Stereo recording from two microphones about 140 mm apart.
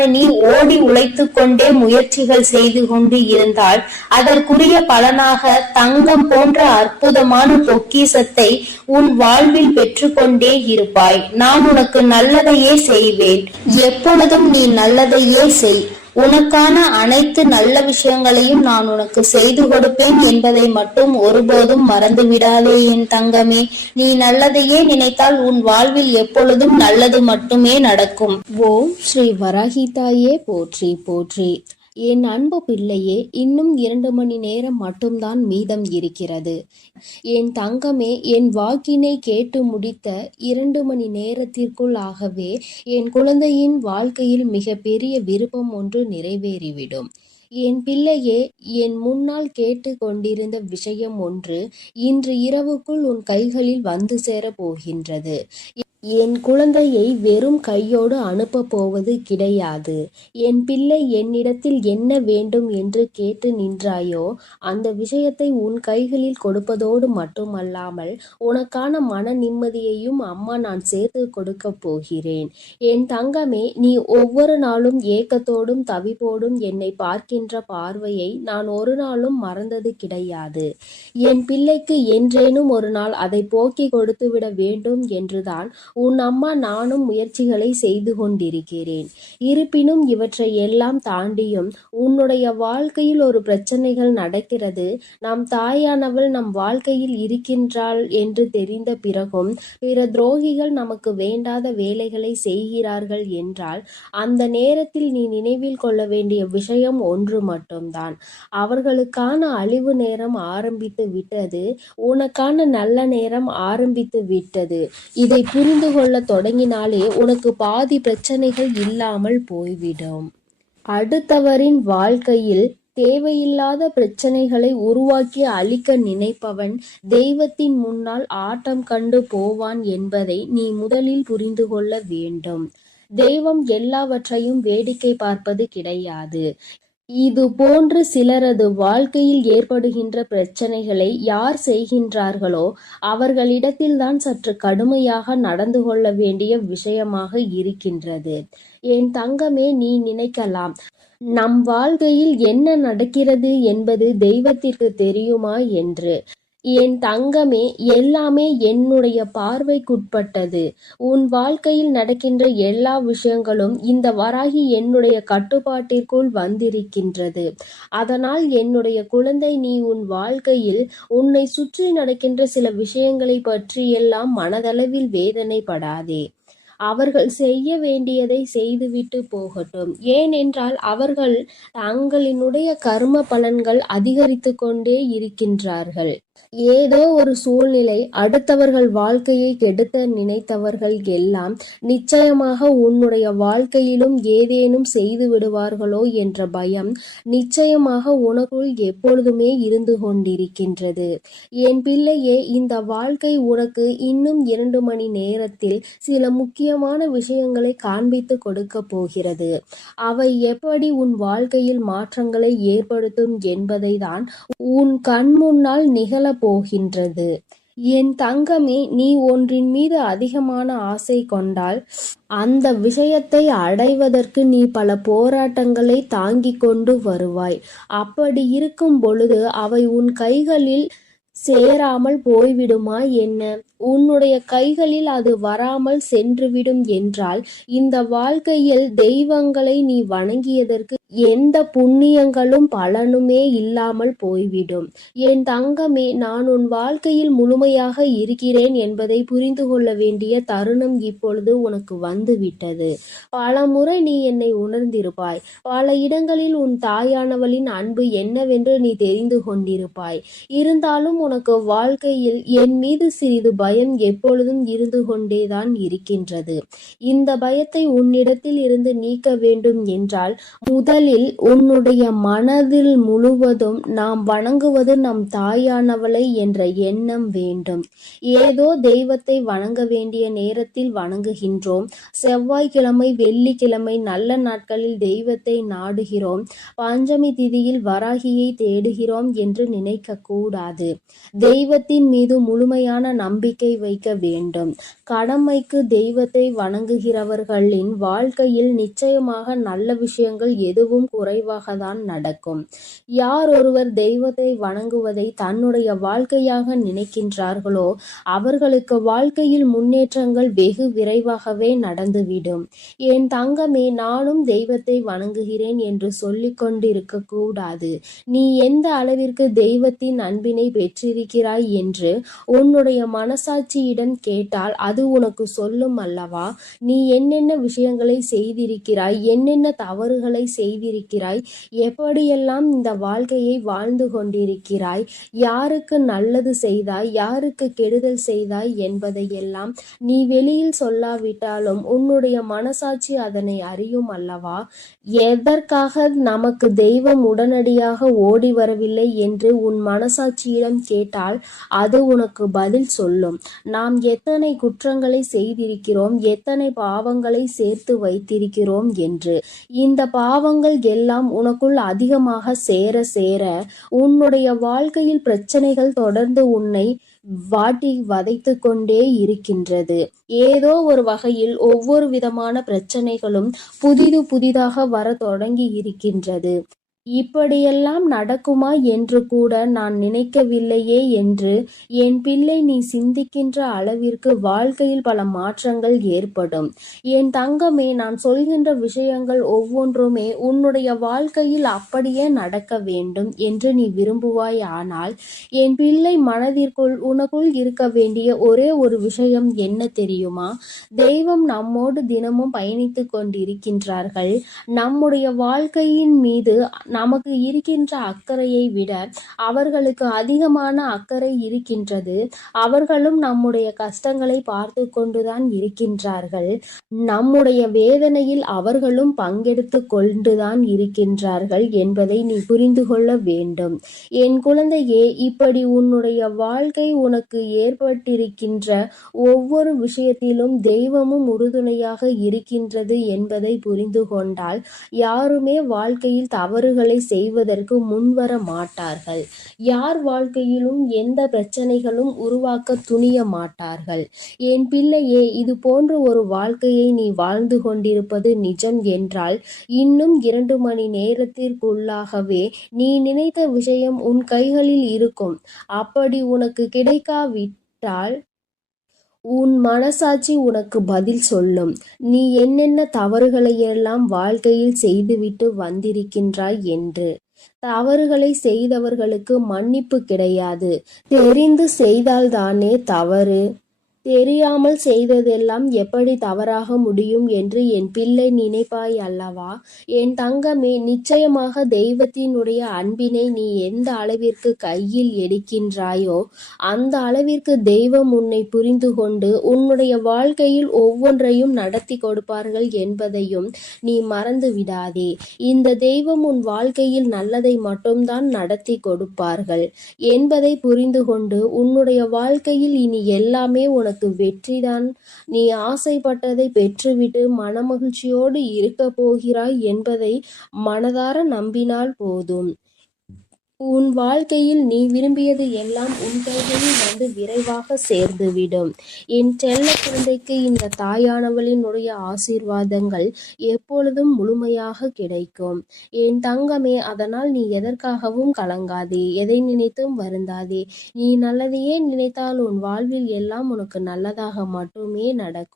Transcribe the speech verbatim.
நீ ஓடி உழைத்து கொண்டே முயற்சிகள் செய்து கொண்டு இருந்தால் அதற்குரிய பலனாக தங்கம் போன்ற அற்புதமான பொக்கிஷத்தை உன் வாழ்வில் பெற்றுக்கொண்டே இருப்பாய். நான் உனக்கு நல்லதையே செய்வேன். எப்பொழுதும் நீ நல்லதையே செய். உனக்கான அனைத்து நல்ல விஷயங்களையும் நான் உனக்கு செய்து கொடுப்பேன் என்பதை மட்டும் ஒருபோதும் மறந்து விடாதே என் தங்கமே. நீ நல்லதையே நினைத்தால் உன் வாழ்வில் எப்பொழுதும் நல்லது மட்டுமே நடக்கும். ஓம் ஸ்ரீ வராகி தாயே போற்றி போற்றி. என் அன்பு பிள்ளையே, இன்னும் இரண்டு மணி நேரம் மட்டும்தான் மீதம் இருக்கிறது. என் தங்கமே, என் வாக்கினை கேட்டு முடித்த இரண்டு மணி நேரத்திற்குள்ளாகவே என் குழந்தையின் வாழ்க்கையில் மிக பெரிய விருப்பம் ஒன்று நிறைவேறிவிடும். என் பிள்ளையே, என் முன்னால் கேட்டு கொண்டிருந்த விஷயம் ஒன்று இன்று இரவுக்குள் உன் கைகளில் வந்து சேர போகின்றது. என் குழந்தையை வெறும் கையோடு அனுப்ப போவது கிடையாது. என் பிள்ளை, என்னிடத்தில் என்ன வேண்டும் என்று கேட்டு நின்றாயோ அந்த விஷயத்தை உன் கைகளில் கொடுப்பதோடு மட்டுமல்லாமல் உனக்கான மன நிம்மதியையும் அம்மா நான் சேர்த்து கொடுக்க போகிறேன். என் தங்கமே, நீ ஒவ்வொரு நாளும் ஏக்கத்தோடும் தவிப்போடும் என்னை பார்க்கின்ற பார்வையை நான் ஒரு நாளும் மறந்தது கிடையாது. என் பிள்ளைக்கு என்றேனும் ஒரு நாள் அதை போக்கி கொடுத்து விட வேண்டும் என்றுதான் உன் அம்மா நானும் முயற்சிகளை செய்து கொண்டிருக்கிறேன். இருப்பினும் இவற்றை எல்லாம் தாண்டியும் உன்னுடைய வாழ்க்கையில் ஒரு பிரச்சனைகள் நடக்கிறது. நம் தாயானவள் நம் வாழ்க்கையில் இருக்கின்றாள் என்று தெரிந்த பிறகும் பிற துரோகிகள் நமக்கு வேண்டாத வேலைகளை செய்கிறார்கள் என்றால் அந்த நேரத்தில் நீ நினைவில் கொள்ள வேண்டிய விஷயம் ஒன்று மட்டும்தான். அவர்களுக்கான அழிவு நேரம் ஆரம்பித்து விட்டது. உனக்கான நல்ல நேரம் ஆரம்பித்து விட்டது. இதை புரிந்து கொள்ள தொடங்கினாலே உனக்கு பாதி பிரச்சனைகள் இல்லாமல் போய்விடும். அடுத்தவரின் வாழ்க்கையில் தேவையில்லாத பிரச்சனைகளை உருவாக்கி அழிக்க நினைப்பவன் தெய்வத்தின் முன்னால் ஆட்டம் கண்டு போவான் என்பதை நீ முதலில் புரிந்து கொள்ள வேண்டும். தெய்வம் எல்லாவற்றையும் வேடிக்கை பார்ப்பது கிடையாது. இது போன்று சிலரது வாழ்க்கையில் ஏற்படுகின்ற பிரச்சனைகளை யார் செய்கின்றார்களோ அவர்களிடத்தில் தான் சற்று கடுமையாக நடந்து கொள்ள வேண்டிய விஷயமாக இருக்கின்றது. என் தங்கமே, நீ நினைக்கலாம், நம் வாழ்க்கையில் என்ன நடக்கிறது என்பது தெய்வத்திற்கு தெரியுமா என்று. என் தங்கமே, எல்லாமே என்னுடைய பார்வைக்குட்பட்டது. உன் வாழ்க்கையில் நடக்கின்ற எல்லா விஷயங்களும் இந்த வராகி என்னுடைய கட்டுப்பாட்டிற்குள் வந்திருக்கின்றது. அதனால் என்னுடைய குழந்தை, நீ உன் வாழ்க்கையில் உன்னை சுற்றி நடக்கின்ற சில விஷயங்களை பற்றி எல்லாம் மனதளவில் வேதனைப்படாதே. அவர்கள் செய்ய வேண்டியதை செய்துவிட்டு போகட்டும். ஏனென்றால் அவர்கள் தங்களினுடைய கர்ம பலன்கள் அதிகரித்து கொண்டே இருக்கின்றார்கள். ஏதோ ஒரு சூழ்நிலை அடுத்தவர்கள் வாழ்க்கையை கெடுத்த நினைத்தவர்கள் எல்லாம் நிச்சயமாக உன்னுடைய வாழ்க்கையிலும் ஏதேனும் செய்து விடுவார்களோ என்ற பயம் நிச்சயமாக உனக்குள் எப்பொழுதுமே இருந்து கொண்டிருக்கின்றது. என் பிள்ளையே, இந்த வாழ்க்கை உனக்கு இன்னும் இரண்டு மணி நேரத்தில் சில முக்கியமான விஷயங்களை காண்பித்து கொடுக்க போகிறது. அவை எப்படி உன் வாழ்க்கையில் மாற்றங்களை ஏற்படுத்தும் என்பதை தான் உன் கண் முன்னால் நிகழ போகின்றது. என் தங்கமே, நீ ஒன்றின் மீது அதிகமான ஆசை கொண்டால் அந்த விஷயத்தை அடைவதற்கு நீ பல போராட்டங்களை தாங்கிக் கொண்டு வருவாய். அப்படி இருக்கும் பொழுது அவை உன் கைகளில் சேராமல் போய்விடுமா என்ன? உன்னுடைய கைகளில் அது வராமல் சென்றுவிடும் என்றால் இந்த வாழ்க்கையில் தெய்வங்களை நீ வணங்கியதற்கு எந்த புண்ணியங்களும் பலனுமே இல்லாமல் போய்விடும். என் தங்கமே, நான் உன் வாழ்க்கையில் முழுமையாக இருக்கிறேன் என்பதை புரிந்து கொள்ள வேண்டிய தருணம் இப்பொழுது உனக்கு வந்து விட்டது. பல முறை நீ என்னை உணர்ந்திருப்பாய். பல இடங்களில் உன் தாயானவளின் அன்பு என்னவென்று நீ தெரிந்து கொண்டிருப்பாய். இருந்தாலும் உனக்கு வாழ்க்கையில் என் மீது சிறிது பயம் எப்பொழுதும் இருந்து கொண்டேதான் இருக்கின்றது. இந்த பயத்தை உன்னிடத்தில் இருந்து நீக்க வேண்டும் என்றால் முதலில் உன்னுடைய மனதில் முழுவதும் நாம் வணங்குவது நம் தாயானவளை என்ற எண்ணம் வேண்டும். ஏதோ தெய்வத்தை வணங்க வேண்டிய நேரத்தில் வணங்குகின்றோம். செவ்வாய்க்கிழமை, வெள்ளிக்கிழமை நல்ல நாட்களில் தெய்வத்தை நாடுகிறோம். பஞ்சமி திதியில் வராகியை தேடுகிறோம் என்று நினைக்க கூடாது. தெய்வத்தின் மீது முழுமையான நம்பிக்கை வைக்க வேண்டும். கடமைக்கு தெய்வத்தை வணங்குகிறவர்களின் வாழ்க்கையில் நிச்சயமாக நல்ல விஷயங்கள் எதுவும் குறைவாக தான் நடக்கும். யார் ஒருவர் தெய்வத்தை வணங்குவதை தன்னுடைய வாழ்க்கையாக நினைக்கின்றார்களோ அவர்களுக்கு வாழ்க்கையில் முன்னேற்றங்கள் வெகு விரைவாகவே நடந்துவிடும். என் தங்கமே, நானும் தெய்வத்தை வணங்குகிறேன் என்று சொல்லிக் கொண்டிருக்க கூடாது. நீ எந்த அளவிற்கு தெய்வத்தின் அன்பினை பெற்றிருக்கிறாய் என்று உன்னுடைய மனசாட்சியிடம் கேட்டால் அது உனக்கு சொல்லும் அல்லவா. நீ என்னென்ன விஷயங்களை செய்திருக்கிறாய், என்னென்ன தவறுகளை செய்திருக்கிறாய், எப்படியெல்லாம் இந்த வாழ்க்கையை வாழ்ந்து கொண்டிருக்கிறாய், யாருக்கு நல்லது செய்தாய், யாருக்கு கெடுதல் செய்தாய் என்பதையெல்லாம் நீ வெளியில் சொல்லாவிட்டாலும் உன்னுடைய மனசாட்சி அதனை அறியும் அல்லவா. எதற்காக நமக்கு தெய்வம் உடனடியாக ஓடி வரவில்லை என்று உன் மனசாட்சியிடம் கேட்டால் அது உனக்கு பதில் சொல்லும். நாம் எத்தனை குற்றங்களை செய்திருக்கிறோம், எத்தனை பாவங்களை சேர்த்து வைத்திருக்கிறோம் என்று. இந்த பாவங்கள் எல்லாம் உனக்குள் அதிகமாக சேர சேர உன்னுடைய வாழ்க்கையில் பிரச்சனைகள் தொடர்ந்து உன்னை வாட்டி வதைத்து கொண்டே இருக்கின்றது. ஏதோ ஒரு வகையில் ஒவ்வொரு விதமான பிரச்சனைகளும் புதிது புதிதாக வர தொடங்கி இருக்கின்றது. இப்படியெல்லாம் நடக்குமா என்று கூட நான் நினைக்கவில்லையே என்று என் பிள்ளை நீ சிந்திக்கின்ற அளவிற்கு வாழ்க்கையில் பல மாற்றங்கள் ஏற்படும். என் தங்கமே, நான் சொல்கின்ற விஷயங்கள் ஒவ்வொன்றுமே உன்னுடைய வாழ்க்கையில் அப்படியே நடக்க வேண்டும் என்று நீ விரும்புவாய். ஆனால் என் பிள்ளை, மனதிற்குள் உனக்குள் இருக்க வேண்டிய ஒரே ஒரு விஷயம் என்ன தெரியுமா? தெய்வம் நம்மோடு தினமும் பயணித்து கொண்டிருக்கின்றார்கள். நம்முடைய வாழ்க்கையின் மீது நமக்கு இருக்கின்ற அக்கறையை விட அவர்களுக்கு அதிகமான அக்கறை இருக்கின்றது. அவர்களும் நம்முடைய கஷ்டங்களை பார்த்து கொண்டுதான் இருக்கின்றார்கள். நம்முடைய வேதனையில் அவர்களும் பங்கெடுத்து கொண்டுதான் இருக்கின்றார்கள் என்பதை நீ புரிந்து கொள்ள வேண்டும். என் குழந்தையே, இப்படி உன்னுடைய வாழ்க்கை உனக்கு ஏற்பட்டிருக்கின்ற ஒவ்வொரு விஷயத்திலும் தெய்வமும் உறுதுணையாக இருக்கின்றது என்பதை புரிந்து கொண்டால் யாருமே வாழ்க்கையில் தவறுகள் செய்வதற்கு முன்வர மாட்டார்கள். யார் வாழ்க்கையிலும் எந்த பிரச்சனைகளும் உருவாக்க துணிய மாட்டார்கள். என் பிள்ளையே, இது போன்ற ஒரு வாழ்க்கையை நீ வாழ்ந்து கொண்டிருப்பது நிஜம் என்றால் இன்னும் இரண்டு மணி நேரத்திற்குள்ளாகவே நீ நினைத்த விஷயம் உன் கைகளில் இருக்கும். அப்படி உனக்கு கிடைக்காவிட்டால் உன் மனசாட்சி உனக்கு பதில் சொல்லும். நீ என்னென்ன தவறுகளையெல்லாம் வாழ்க்கையில் செய்துவிட்டு வந்திருக்கின்றாய் என்று. தவறுகளை செய்தவர்களுக்கு மன்னிப்பு கிடையாது. தெரிந்து செய்தால்தானே தவறு. தெரியாமல் செய்ததெல்லாம் எப்படி தவறாக முடியும் என்று என் பிள்ளை நினைப்பாய் அல்லவா? என் தங்கமே, நிச்சயமாக தெய்வத்தினுடைய அன்பினை நீ எந்த அளவிற்கு கையில் எடுக்கின்றாயோ அந்த அளவிற்கு தெய்வம் உன்னை புரிந்து கொண்டு உன்னுடைய வாழ்க்கையில் ஒவ்வொன்றையும் நடத்தி கொடுப்பார்கள் என்பதையும் நீ மறந்து விடாதே. இந்த தெய்வம் உன் வாழ்க்கையில் நல்லதை மட்டும்தான் நடத்தி கொடுப்பார்கள் என்பதை புரிந்து கொண்டு உன்னுடைய வாழ்க்கையில் இனி எல்லாமே உனக்கு வெற்றிதான். நீ ஆசைப்பட்டதை பெற்றுவிட்டு மனமகிழ்ச்சியோடு இருக்க போகிறாய் என்பதை மனதார நம்பினால் போதும். உன் வாழ்க்கையில் நீ விரும்பியது எல்லாம் உன் கைகளில் வந்து விரைவாக சேர்ந்துவிடும். என் செல்ல குழந்தைக்கு இந்த தாயானவளினுடைய ஆசீர்வாதங்கள் எப்பொழுதும் முழுமையாக கிடைக்கும். என் தங்கமே, அதனால் நீ எதற்காகவும் கலங்காதே, எதை நினைத்தும் வருந்தாதே. நீ நல்லதையே நினைத்தால் உன் வாழ்வில் எல்லாம் உனக்கு நல்லதாக மட்டுமே நடக்கும்.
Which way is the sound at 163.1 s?
30° left (ahead or behind).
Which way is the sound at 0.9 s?
15° left (ahead or behind).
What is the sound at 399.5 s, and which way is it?
A woman's voice, 30° left (ahead or behind).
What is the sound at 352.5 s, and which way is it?
A woman's voice, 30° left (ahead or behind).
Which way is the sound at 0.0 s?
20° left (ahead or behind).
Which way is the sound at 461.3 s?
10° left (ahead or behind).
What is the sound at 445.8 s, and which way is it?
Speech, 20° left (ahead or behind).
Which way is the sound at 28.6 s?
35° left (ahead or behind).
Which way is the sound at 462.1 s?
25° left (ahead or behind).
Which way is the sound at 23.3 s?
20° left (ahead or behind).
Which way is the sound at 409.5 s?
20° left (ahead or behind).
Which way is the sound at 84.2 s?
35° left (ahead or behind).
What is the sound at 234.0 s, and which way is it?
A woman's voice, 30° left (ahead or behind).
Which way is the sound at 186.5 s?
30° left (ahead or behind).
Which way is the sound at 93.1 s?
25° left (ahead or behind).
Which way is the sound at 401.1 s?
20° left (ahead or behind).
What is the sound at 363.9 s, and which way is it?
A woman's voice, 15° left (ahead or behind).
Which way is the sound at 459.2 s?
15° left (ahead or behind).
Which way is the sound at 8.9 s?
20° left (ahead or behind).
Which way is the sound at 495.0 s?
70° left (ahead or behind).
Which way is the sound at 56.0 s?
20° left (ahead or behind).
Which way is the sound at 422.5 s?
15° left (ahead or behind).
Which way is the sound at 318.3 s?
20° left (ahead or behind).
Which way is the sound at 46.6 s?
35° left (ahead or behind).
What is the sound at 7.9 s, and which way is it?
A man's voice, 20° left (ahead or behind).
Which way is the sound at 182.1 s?
30° left (ahead or behind).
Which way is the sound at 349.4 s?
20° left (ahead or behind).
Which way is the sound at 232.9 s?
15° left (ahead or behind).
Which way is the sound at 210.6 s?
10° left (ahead or behind).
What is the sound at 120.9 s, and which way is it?
A woman's voice, 20° left (ahead or behind).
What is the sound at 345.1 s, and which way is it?
Speech, 25° left (ahead or behind).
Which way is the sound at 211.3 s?
30° left (ahead or behind).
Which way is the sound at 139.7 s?
25° left (ahead or behind).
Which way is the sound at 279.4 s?
25° left (ahead or behind).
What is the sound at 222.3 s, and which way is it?
A woman's voice, 20° left (ahead or behind).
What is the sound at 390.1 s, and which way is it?
A woman's voice, 30° left (ahead or behind).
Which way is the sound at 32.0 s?
30° left (ahead or behind).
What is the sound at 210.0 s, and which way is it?
A woman's voice, 25° left (ahead or behind).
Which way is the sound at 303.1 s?
20° left (ahead or behind).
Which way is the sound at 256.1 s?
25° left (ahead or behind).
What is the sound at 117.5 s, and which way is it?
A woman's voice, 25° left (ahead or behind).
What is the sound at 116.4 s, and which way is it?
A woman's voice, 35° left (ahead or behind).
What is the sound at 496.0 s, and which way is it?
A woman's voice, 15° left (ahead or behind).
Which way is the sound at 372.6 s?
35° left (ahead or behind).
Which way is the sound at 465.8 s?
25° left (ahead or behind).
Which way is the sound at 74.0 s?
35° left (ahead or behind).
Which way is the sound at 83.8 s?
20° left (ahead or behind).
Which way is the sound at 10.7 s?
15° left (ahead or behind).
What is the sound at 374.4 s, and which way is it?
A woman's voice, 20° left (ahead or behind).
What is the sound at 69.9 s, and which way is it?
A woman's voice, 35° left (ahead or behind).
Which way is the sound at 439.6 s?
40° left (ahead or behind).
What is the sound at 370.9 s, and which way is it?
Speech, 35° left (ahead or behind).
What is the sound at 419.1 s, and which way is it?
A woman's voice, 25° left (ahead or behind).